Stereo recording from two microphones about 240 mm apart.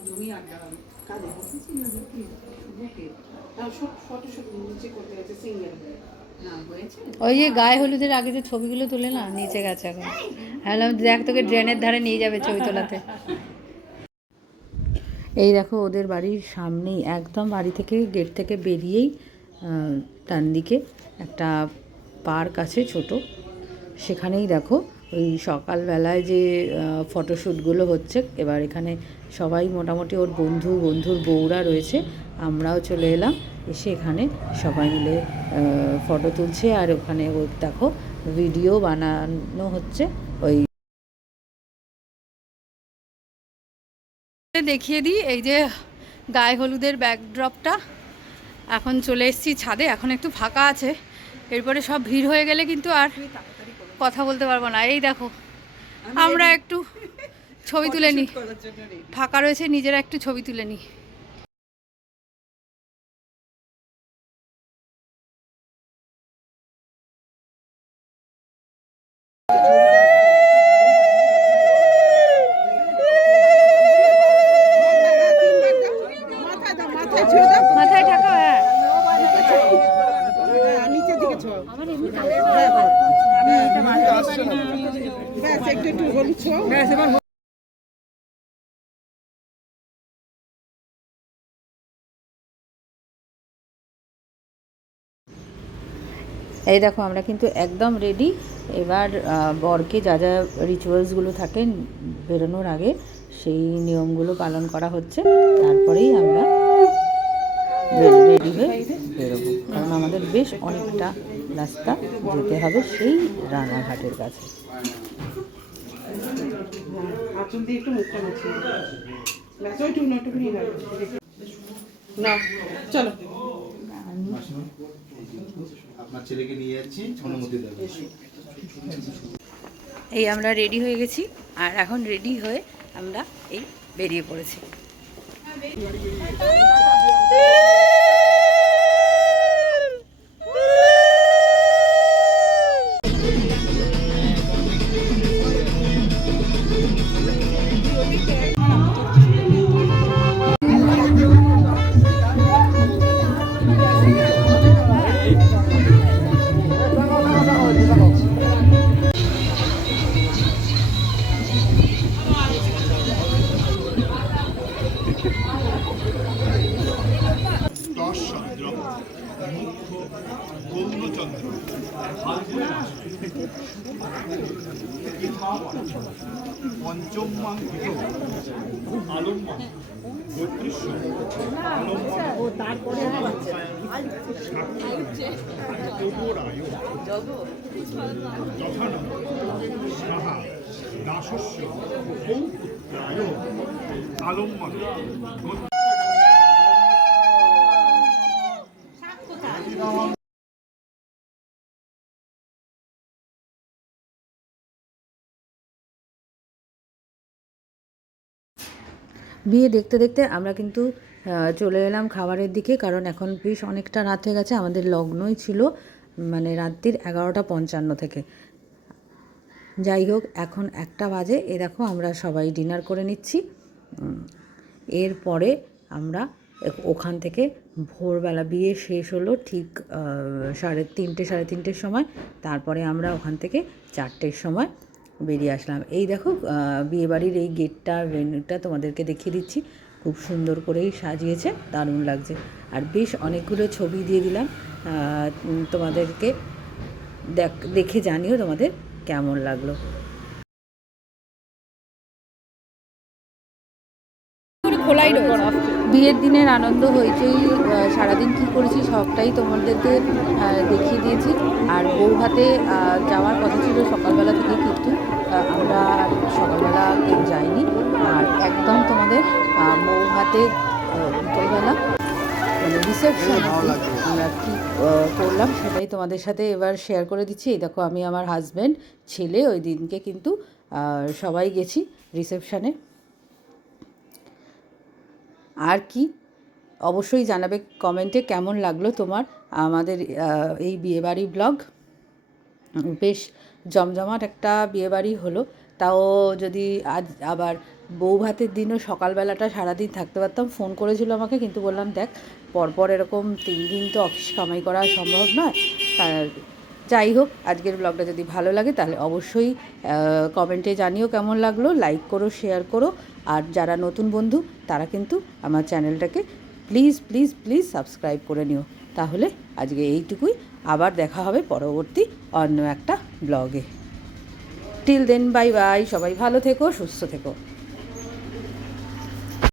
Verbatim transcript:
তুমি আগাম কাজে বসেছি না কি বুকে তাও সব ফটো সব নিচে করতে আছে সিঙ্গেল না হয়েছে ওই যে গায়ে হলুদের আগে যে ছবিগুলো তুলে না নিচে গেছে এখন হ্যালো দেখ তোকে ড্রেনের ধারে নিয়ে যাবে ছবি তোলাতে এই দেখো ওদের বাড়ির সামনেই একদম বাড়ি থেকে গেট থেকে বেরিয়েই ডান দিকে একটা পার্ক আছে ছোট সেখানেই দেখো ওই সকালবেলায় যে ফটোশ্যুটগুলো হচ্ছে এবার এখানে সবাই মোটামুটি ওর বন্ধু বন্ধুর বউরা রয়েছে আমরাও চলে এলাম এসে এখানে সবাই মিলে ফটো তুলছে আর ওখানে ও দেখো ভিডিও বানানো হচ্ছে ওই দেখিয়ে দিই এই যে গায়ে হলুদের ব্যাকড্রপটা এখন চলে এসেছি ছাদে এখন একটু ফাঁকা আছে এরপরে সব ভিড় হয়ে গেলে কিন্তু আর কথা বলতে পারবো না এই দেখো আমরা একটু ছবি তুলে নিই ফাঁকা রয়েছে নিজেরা একটু ছবি তুলে নিই মাথায় ঢাকা হ্যাঁ নিচের দিকে ছো আমার এমনি আমি এটা মাথায় আসছে না ব্যাস একটু একটু হলুদ ছো ব্যাস এবার এই দেখো আমরা কিন্তু একদম রেডি এবার বরকে যা যা রিচুয়ালসগুলো থাকে বেরোনোর আগে সেই নিয়মগুলো পালন করা হচ্ছে তারপরেই আমরা রেডি হয়ে বেরোবো কারণ আমাদের বেশ অনেকটা রাস্তা যেতে হবে সেই রানাঘাটের কাছে চলো আপনার ছেলেকে নিয়ে যাচ্ছি অনুমতি দেব এই আমরা রেডি হয়ে গেছি আর এখন রেডি হয়ে আমরা এই বেরিয়ে পড়েছি পঞ্চম বিয়ে দেখতে দেখতে আমরা কিন্তু চলে এলাম খাবারের দিকে, কারণ এখন বেশ অনেকটা রাত হয়ে গেছে। আমাদের লগ্নই ছিল মানে রাত্রির এগারোটা পঞ্চান্ন থেকে। যাই হোক, এখন একটা বাজে, এ দেখো আমরা সবাই ডিনার করে নিচ্ছি। এরপরে আমরা ওখান থেকে ভোরবেলা বিয়ে শেষ হলো ঠিক সাড়ে তিনটে সাড়ে তিনটের সময়। তারপরে আমরা ওখান থেকে চারটের সময় বেরিয়ে আসলাম। এই দেখো বিয়েবাড়ির এই গেটটা ভেন্যুটা তোমাদেরকে দেখিয়ে দিচ্ছি, খুব সুন্দর করেই সাজিয়েছে, দারুণ লাগছে। আর বেশ অনেকগুলো ছবি দিয়ে দিলাম তোমাদেরকে, দেখ দেখে জানিও তোমাদের কেমন লাগলো। বিয়ের দিনের আনন্দ হইচই সারাদিন কী করেছি সবটাই তোমাদেরকে দেখিয়ে দিয়েছি। আর বৌভাতে যাওয়ার কথা ছিল সকালবেলা থেকে, কিন্তু আমরা সকালবেলা কেউ যাইনি। আর একদম তোমাদের বৌভাতে বিকেলবেলা মানে রিসেপশন আমরা কী করলাম সেটাই তোমাদের সাথে এবার শেয়ার করে দিচ্ছি। এই দেখো আমি, আমার হাজব্যান্ড, ছেলে, ওই দিনকে কিন্তু সবাই গেছি রিসেপশানে। আর কি অবশ্যই জানাবে কমেন্টে কেমন লাগলো তোমার আমাদের এই বিয়েবাড়ি ব্লগ। বেশ জমজমাট একটা বিয়েবাড়ি হলো, তাও যদি আজ আবার বৌভাতের দিনও সকালবেলাটা সারাদিন থাকতে পারতাম। ফোন করেছিল আমাকে, কিন্তু বললাম দেখ পরপর এরকম তিন দিন তো অফিস কামাই করা সম্ভব নয়। যাই হোক, আজকের ব্লগটা যদি ভালো লাগে তাহলে অবশ্যই কমেন্টে জানিও কেমন লাগলো, লাইক করো, শেয়ার করো। আর যারা নতুন বন্ধু তারা কিন্তু আমার চ্যানেলটাকে প্লিজ প্লিজ প্লিজ সাবস্ক্রাইব করে নিও। তাহলে আজকে এইটুকুই, আবার দেখা হবে পরবর্তী অন্য একটা ব্লগে। টিল দেন বাই বাই, সবাই ভালো থেকো, সুস্থ থেকো।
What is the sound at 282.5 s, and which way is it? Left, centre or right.
Speech, centre.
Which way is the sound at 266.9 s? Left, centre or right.
Centre.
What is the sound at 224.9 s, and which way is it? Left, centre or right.
Speech, centre.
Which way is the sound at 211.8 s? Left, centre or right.
Centre.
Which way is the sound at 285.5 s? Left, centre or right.
Centre.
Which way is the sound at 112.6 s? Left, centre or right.
Centre.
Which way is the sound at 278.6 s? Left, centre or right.
Centre.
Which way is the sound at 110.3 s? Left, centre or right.
Centre.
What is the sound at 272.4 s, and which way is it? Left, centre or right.
Music, centre.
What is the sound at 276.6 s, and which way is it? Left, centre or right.
Speech, centre.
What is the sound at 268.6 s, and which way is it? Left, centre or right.
Speech, centre.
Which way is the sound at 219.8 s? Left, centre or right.
Centre.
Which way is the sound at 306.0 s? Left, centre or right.
Centre.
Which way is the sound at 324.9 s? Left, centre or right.
Centre.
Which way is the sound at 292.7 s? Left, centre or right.
Centre.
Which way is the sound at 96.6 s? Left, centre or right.
Centre.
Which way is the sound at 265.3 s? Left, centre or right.
Centre.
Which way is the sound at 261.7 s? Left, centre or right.
Centre.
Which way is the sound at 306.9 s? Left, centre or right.
Centre.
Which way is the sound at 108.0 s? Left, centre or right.
Centre.